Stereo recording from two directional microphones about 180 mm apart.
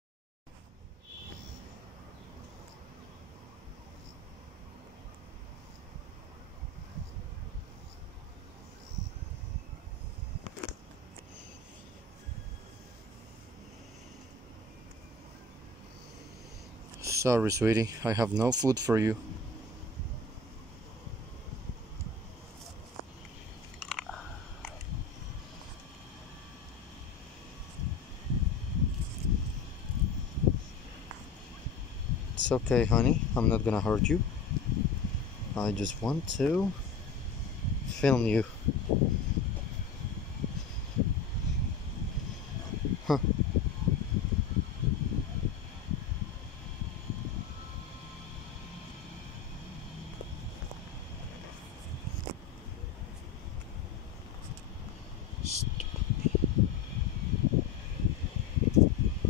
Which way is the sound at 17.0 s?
15° right (ahead or behind).